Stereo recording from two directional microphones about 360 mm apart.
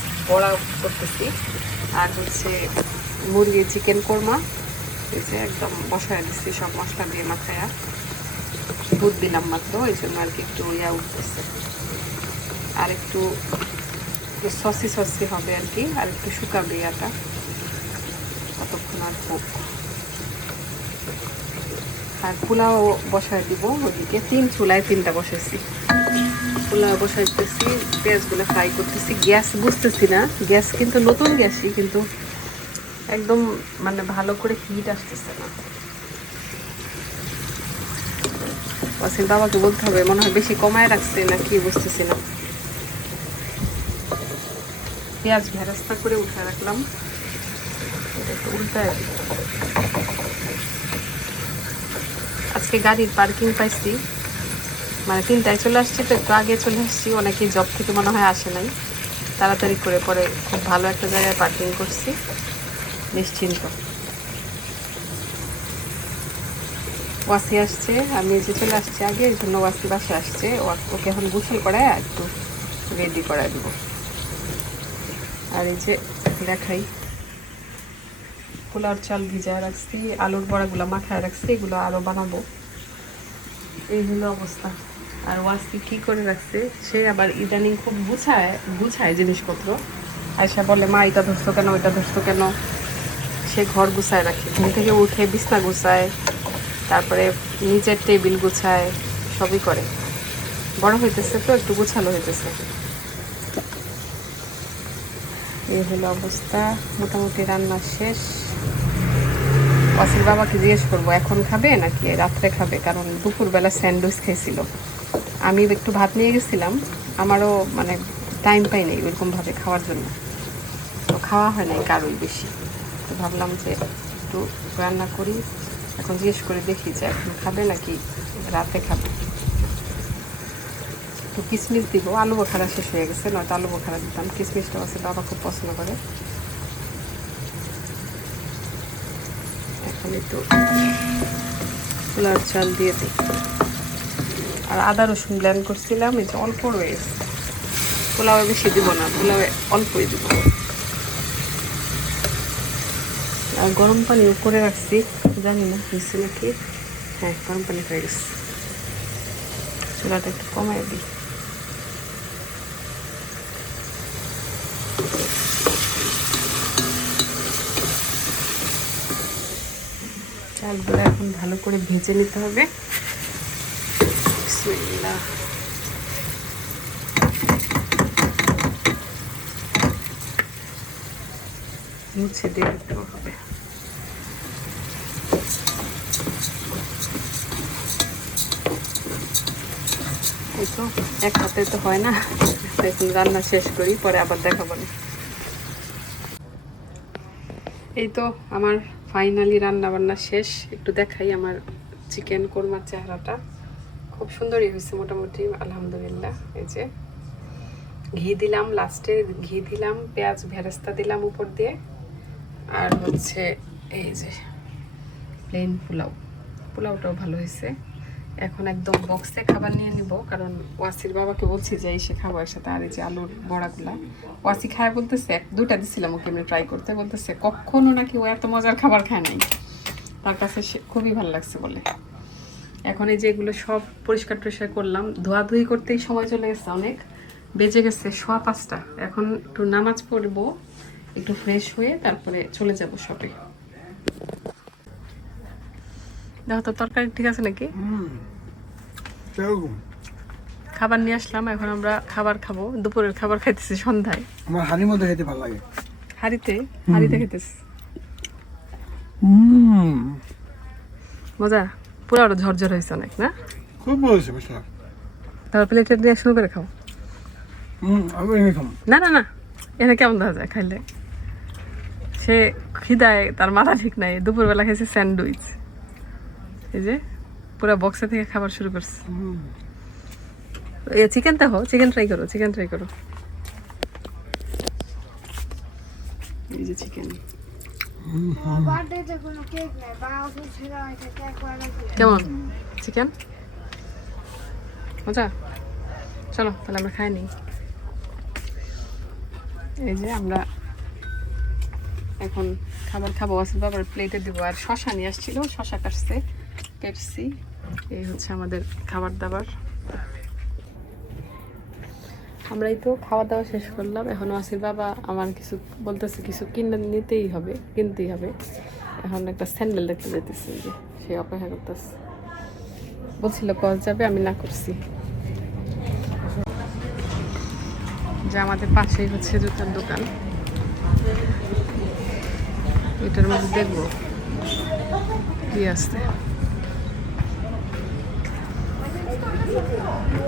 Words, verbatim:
বড়া করতেছি, আর হচ্ছে মুরগি চিকেন কোরমা, এই যে একদম বসায় দিচ্ছি সব মশলা দিয়ে মাখায়া, দুধ দিলাম মাত্র, এই জন্য আর কি একটু ইয়া উঠতেছে, আর একটু সসি সসি হবে আর কি, আর একটু শুকাবে ইয়াটা, ততক্ষণ আর হোক। আর পোলাও বসায় দিব ওইদিকে, তিন চুলায় তিনটা বসাইছি, পোলাও বসাইতেছি, পেঁয়াজগুলো ফ্রাই করতেছি। গ্যাস বুঝতেছি না, গ্যাস কিন্তু নতুন গ্যাসই, কিন্তু একদম মানে ভালো করে হিট আসতেছে না। ওয়াসিম বাবাকে বলতে হবে, মনে হয় বেশি কমায় রাখছে না কি, বুঝতেছি না। পেঁয়াজ ভেরাস্তা করে উঠে রাখলাম, উল্টায় আজকে গাড়ির পার্কিং পাইছি, মানে তিনটায় চলে আসছি তো একটু আগে চলে আসছি, অনেকেই জব থেকে মনে হয় আসে নাই, তাড়াতাড়ি করে পরে খুব ভালো একটা জায়গায় পার্কিং করছি, নিশ্চিন্ত। ওয়াসি আসছে, আমি যে চলে আসছি আগে, এই জন্য ওয়াসি বাসে আসছে, ওকে এখন গোসল করায় একটু রেডি করাই দেব। আর এই যে দেখাই, পোলাওর চাল ভিজায় রাখছি, আলুর বড়াগুলো মাখায় রাখছি, এগুলো আরও বানাবো, এই হলো অবস্থা। আর ওয়াসি কি করে রাখছে, সে আবার ইদানিং খুব গুছায় গুছায় জিনিসপত্র, আয়সা বলে মা এটা ধরতো কেন, ওইটা ধরতো কেন, সে ঘর গুছায় রাখে, ঘুম থেকে উঠে বিছনা গুছায়, তারপরে নিচের টেবিল গুছায়, সবই করে। বড় হইতেছে তো একটু গুছালো হইতেছে, এই হলো অবস্থা। মোটামুটি রান্না শেষ। ওয়াসির বাবাকে জিজ্ঞেস করবো এখন খাবে নাকি রাত্রে খাবে, কারণ দুপুরবেলা স্যান্ডউইচ খাইছিল, আমি একটু ভাত নিয়ে গেছিলাম, আমারও মানে টাইম পাই নাই ওইরকমভাবে খাওয়ার জন্য, তো খাওয়া হয় নাই কারোই বেশি, তো ভাবলাম যে একটু রান্না করি, এখন জিজ্ঞেস করে দেখি যে এখন খাবে নাকি রাতে খাবে। তো কিশমিশ দিব, আলু বোখারা শেষ হয়ে গেছে, নয়তো আলু বোখারা দিতাম, কিশমিশটা আছে বাবা খুব পছন্দ করে। এখন একটু পোলার চাল দিয়ে দিই, আর আদা রসুন ব্লেন্ড করছিলাম, এই যে অল্প রয়েছে, পোলাওয়ে বেশি দিব না, পোলাওয়ে অল্পই দিব। আর গরম পানি করে রাখছি, জানি না হয়েছে নাকি, হ্যাঁ গরম পানি হয়ে গেছে, চুলাটা একটু কমাই দিই। চালগুলো এখন ভালো করে ভেজে নিতে হবে। বিসমিল্লাহ। মুছে দিয়ে দিতে হবে। এই তো এক হাতে তো হয় না, এখন রান্না শেষ করি, পরে আবার দেখাবো। এই তো আমার ফাইনালি রান্না বান্না শেষ। একটু দেখাই আমার চিকেন কোরমার চেহারাটা, খুব সুন্দরই হয়েছে মোটামুটি, আলহামদুলিল্লাহ। এই যে ঘি দিলাম, লাস্টে ঘি দিলাম, পেঁয়াজ ভেরেস্তা দিলাম উপর দিয়ে, আর হচ্ছে এই যে প্লেন পোলাও, পোলাওটাও ভালো হয়েছে। এখন একদম বক্সে খাবার নিয়ে নিব, কারণ ওয়াসির বাবাকে বলছি যে এসে খাবো একসাথে। আর এই যে আলুর বড়াগুলা ওয়াসি খায়, বলতেছে দুটা দিচ্ছিলাম ওকে এমনি ট্রাই করতে, বলতেছে কখনো নাকি ও এত মজার খাবার খায় নাই, তার কাছে খুবই ভালো লাগছে বলে। এখন এই যে এগুলো সব পরিষ্কার টরিষ্কার করলাম, ধোয়াধুয়ি করতেই সময় চলে গেছে অনেক, বেজে গেছে সোয়া পাঁচটা। এখন একটু নামাজ পড়বো, একটু ফ্রেশ হয়ে তারপরে চলে যাব শপে। দেখো তো তরকারি ঠিক আছে নাকি? খাবার নিয়ে আসলাম, এখন আমরা খাবার খাবো। দুপুরের খাবার খাইতেছি সন্ধ্যায়। আমার হাড়ির মধ্যে খেতে ভালো লাগে। হাড়িতে হাড়িতে খেতেছি, মজা। পুরো আরো ঝরঝর হয়েছে অনেক না? খুব ভালো হয়েছে মশলা। তারপর প্লেটে দিয়ে শুরু করে খাও। না না না, এখানে কেমন দেখা যায় খাইলে? সে খিদায় তার মাথা ঠিক নাই। দুপুরবেলা খেয়েছে স্যান্ডউইচ, এই যে পুরো বক্সে থেকে খাবার শুরু করছে। চিকেন দেখো, চিকেন ট্রাই করো, চিকেন ট্রাই করো। এই যে চিকেন কেমন? চিকেন মজা। চলো তাহলে আমরা খাই নিই। এই যে আমরা এখন খাবার খাবো। আসল বাবার প্লেটে দিব। আর শশা নিয়ে আসছিল, শশা কাটছে, পেপসি। এই হচ্ছে আমাদের খাবার দাবার। আমরাই তো খাওয়া দাওয়া শেষ করলাম। এখন আসির বাবা আমার কিছু বলতেছে, কিছু কিনে নিতেই হবে, কিনতেই হবে। এখন একটা স্যান্ডেল দেখতে যেতেছে, যে সে অপেক্ষা করতেছে। বলছিল কল যাবে, আমি না করছি। যে আমাদের পাশেই হচ্ছে জুতার দোকান, এটার মধ্যে দেখবো কি আছে।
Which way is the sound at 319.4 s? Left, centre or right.
Centre.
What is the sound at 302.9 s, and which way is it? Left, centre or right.
Speech, centre.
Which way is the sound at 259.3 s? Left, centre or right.
Centre.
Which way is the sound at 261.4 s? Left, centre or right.
Centre.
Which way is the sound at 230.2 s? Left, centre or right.
Centre.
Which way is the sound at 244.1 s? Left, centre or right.
Centre.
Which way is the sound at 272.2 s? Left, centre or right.
Centre.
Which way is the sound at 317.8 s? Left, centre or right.
Centre.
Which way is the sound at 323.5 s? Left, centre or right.
Centre.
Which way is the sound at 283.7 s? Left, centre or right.
Centre.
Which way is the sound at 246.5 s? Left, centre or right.
Centre.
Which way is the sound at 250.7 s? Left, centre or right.
Centre.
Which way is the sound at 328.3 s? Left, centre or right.
Centre.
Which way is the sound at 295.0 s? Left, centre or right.
Centre.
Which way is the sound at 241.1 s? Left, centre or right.
Left.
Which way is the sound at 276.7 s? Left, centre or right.
Centre.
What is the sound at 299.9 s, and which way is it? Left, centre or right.
Speech, centre.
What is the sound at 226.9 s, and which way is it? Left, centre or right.
A woman's voice, centre.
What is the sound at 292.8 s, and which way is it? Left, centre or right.
A woman's voice, centre.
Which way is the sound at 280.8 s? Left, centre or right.
Centre.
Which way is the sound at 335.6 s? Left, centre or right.
Centre.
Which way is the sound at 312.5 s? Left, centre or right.
Centre.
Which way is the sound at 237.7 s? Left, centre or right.
Centre.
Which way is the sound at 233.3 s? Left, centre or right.
Centre.